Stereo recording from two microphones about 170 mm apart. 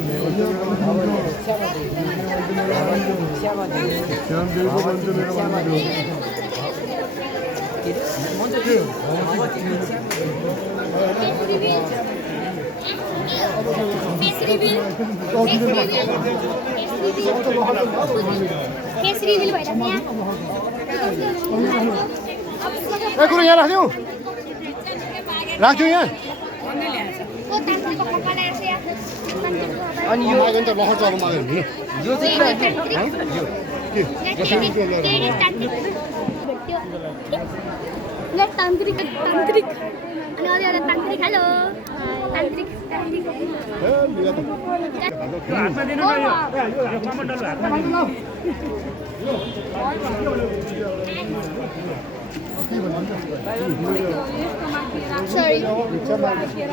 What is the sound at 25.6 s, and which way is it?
Speech, 5° right (ahead or behind).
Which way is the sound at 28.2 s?
45° right (ahead or behind).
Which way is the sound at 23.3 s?
10° right (ahead or behind).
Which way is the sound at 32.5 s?
50° right (ahead or behind).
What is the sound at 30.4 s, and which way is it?
Speech, 40° right (ahead or behind).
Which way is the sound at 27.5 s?
45° right (ahead or behind).